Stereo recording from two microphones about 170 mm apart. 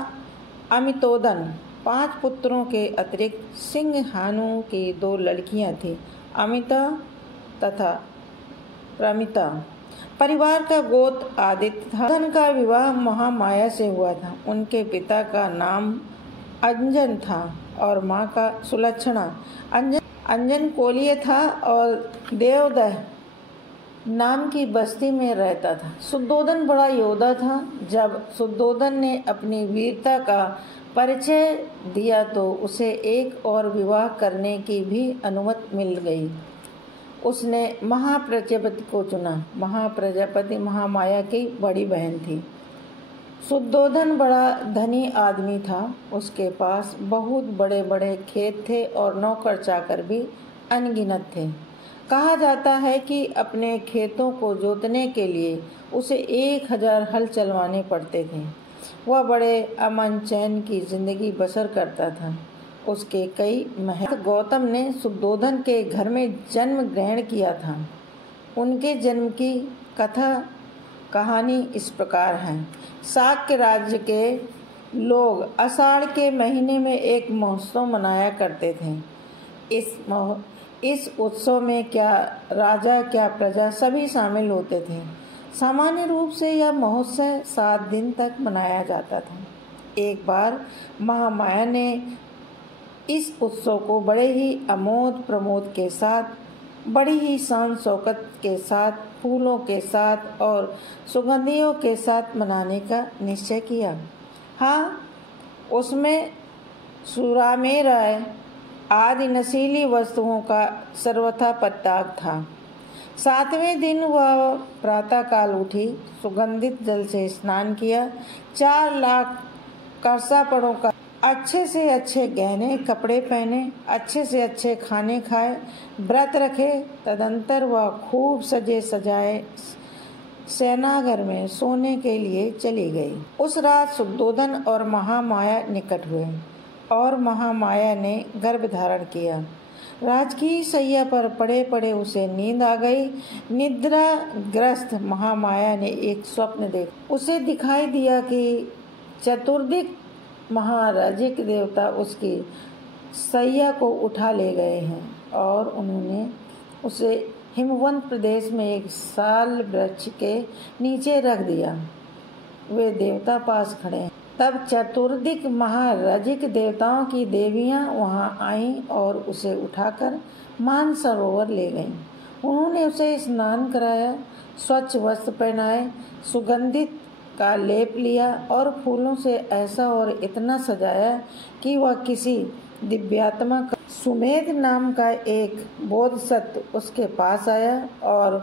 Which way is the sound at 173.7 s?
65° left (ahead or behind).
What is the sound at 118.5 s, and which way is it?
A woman's voice, 25° left (ahead or behind).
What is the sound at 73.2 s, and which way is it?
A woman's voice, 60° left (ahead or behind).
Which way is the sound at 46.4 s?
60° left (ahead or behind).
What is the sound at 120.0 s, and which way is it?
A woman's voice, 30° left (ahead or behind).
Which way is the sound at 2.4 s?
20° left (ahead or behind).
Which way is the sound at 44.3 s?
60° left (ahead or behind).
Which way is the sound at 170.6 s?
60° left (ahead or behind).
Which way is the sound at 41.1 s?
60° left (ahead or behind).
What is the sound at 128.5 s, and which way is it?
A woman's voice, 20° left (ahead or behind).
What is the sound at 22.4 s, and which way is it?
A woman's voice, 25° left (ahead or behind).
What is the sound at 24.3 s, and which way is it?
Speech, 55° left (ahead or behind).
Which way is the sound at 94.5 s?
25° left (ahead or behind).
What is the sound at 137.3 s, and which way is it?
A woman's voice, 30° left (ahead or behind).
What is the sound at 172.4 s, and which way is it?
A woman's voice, 35° left (ahead or behind).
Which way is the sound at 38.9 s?
35° left (ahead or behind).